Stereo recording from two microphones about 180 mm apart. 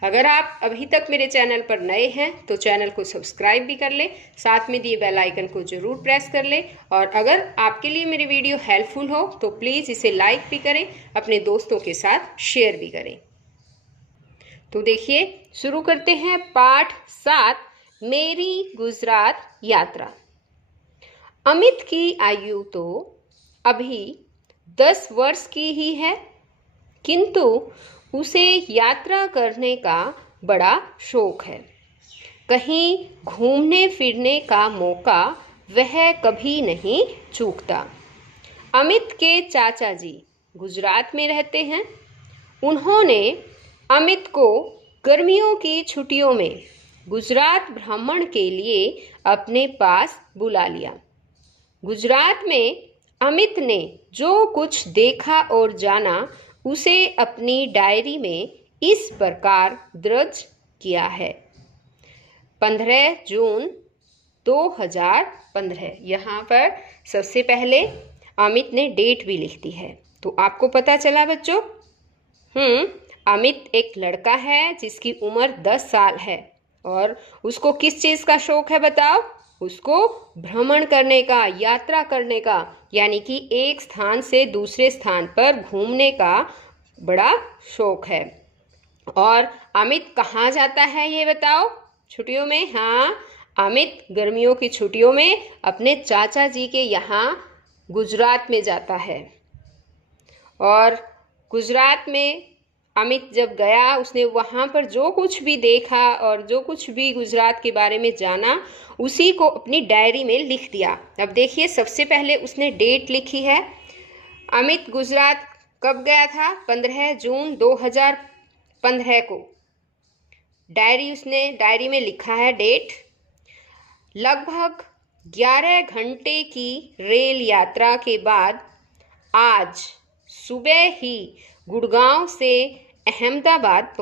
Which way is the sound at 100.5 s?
35° right (ahead or behind).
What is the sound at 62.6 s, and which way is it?
A woman's voice, 30° right (ahead or behind).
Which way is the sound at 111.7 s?
40° right (ahead or behind).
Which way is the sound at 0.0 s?
35° right (ahead or behind).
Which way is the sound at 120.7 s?
40° right (ahead or behind).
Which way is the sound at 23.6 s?
30° right (ahead or behind).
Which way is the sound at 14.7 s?
40° right (ahead or behind).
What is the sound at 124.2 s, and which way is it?
A woman's voice, 40° right (ahead or behind).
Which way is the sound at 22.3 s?
30° right (ahead or behind).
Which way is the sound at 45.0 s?
30° right (ahead or behind).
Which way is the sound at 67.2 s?
40° right (ahead or behind).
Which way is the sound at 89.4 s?
35° right (ahead or behind).